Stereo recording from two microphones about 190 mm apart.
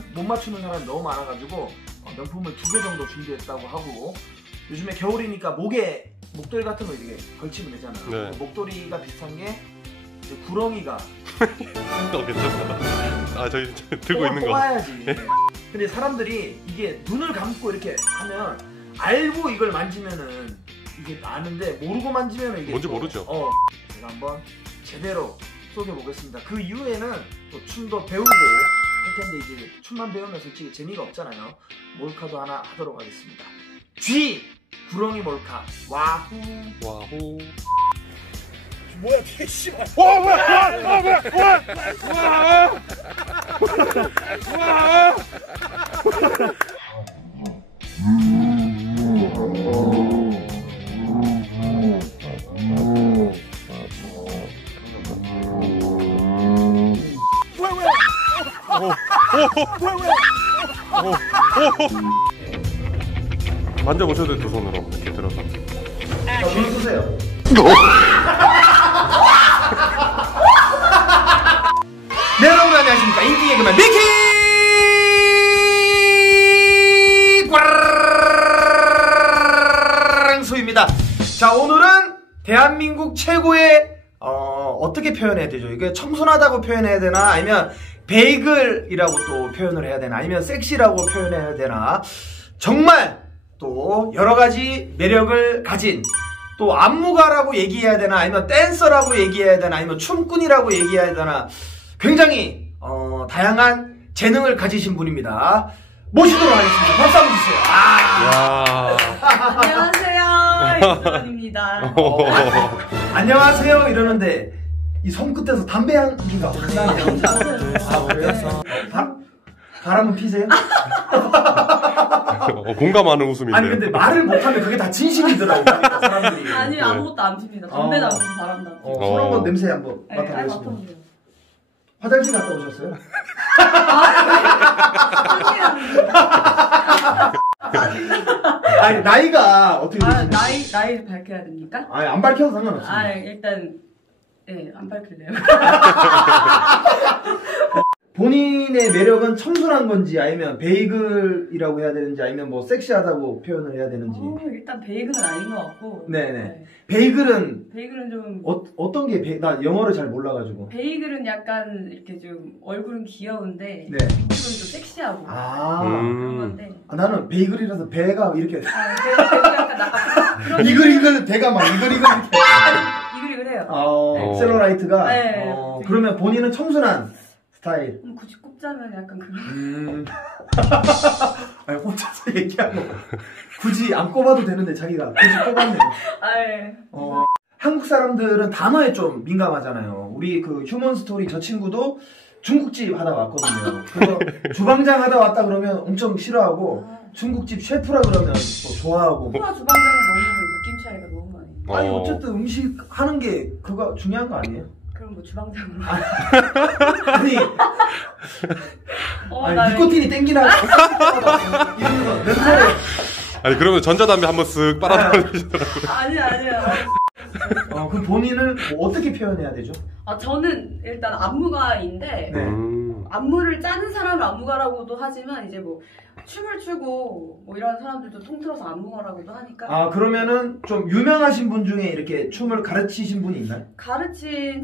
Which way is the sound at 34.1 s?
5° right (ahead or behind).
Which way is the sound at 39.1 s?
40° left (ahead or behind).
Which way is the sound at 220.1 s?
10° left (ahead or behind).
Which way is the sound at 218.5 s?
Centre (ahead or behind).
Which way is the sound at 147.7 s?
Centre (ahead or behind).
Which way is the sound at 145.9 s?
10° right (ahead or behind).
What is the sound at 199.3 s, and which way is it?
Bicycle bell, centre (ahead or behind).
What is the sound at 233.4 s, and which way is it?
A man's voice, 10° left (ahead or behind).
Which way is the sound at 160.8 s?
10° left (ahead or behind).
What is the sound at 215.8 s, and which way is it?
A man's voice, 10° left (ahead or behind).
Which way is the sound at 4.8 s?
5° right (ahead or behind).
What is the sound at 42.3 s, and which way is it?
Speech, 65° right (ahead or behind).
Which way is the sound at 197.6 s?
15° right (ahead or behind).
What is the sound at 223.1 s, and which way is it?
A man's voice, 10° left (ahead or behind).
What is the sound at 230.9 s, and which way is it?
A man's voice, 10° right (ahead or behind).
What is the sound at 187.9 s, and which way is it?
Speech, 10° right (ahead or behind).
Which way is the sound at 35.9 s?
5° right (ahead or behind).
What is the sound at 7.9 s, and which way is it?
Speech, centre (ahead or behind).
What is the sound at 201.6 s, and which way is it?
Speech, centre (ahead or behind).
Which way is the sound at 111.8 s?
Centre (ahead or behind).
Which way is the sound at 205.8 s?
5° right (ahead or behind).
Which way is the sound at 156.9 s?
15° right (ahead or behind).